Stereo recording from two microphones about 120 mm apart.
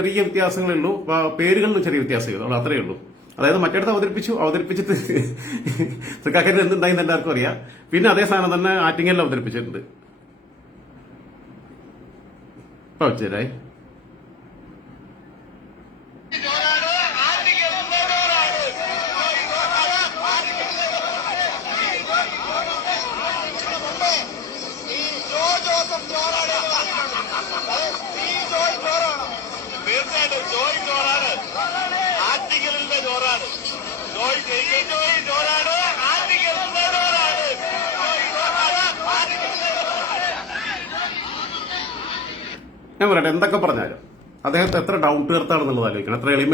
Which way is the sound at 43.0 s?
15° right (ahead or behind).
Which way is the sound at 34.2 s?
20° left (ahead or behind).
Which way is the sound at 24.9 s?
25° left (ahead or behind).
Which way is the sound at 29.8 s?
25° left (ahead or behind).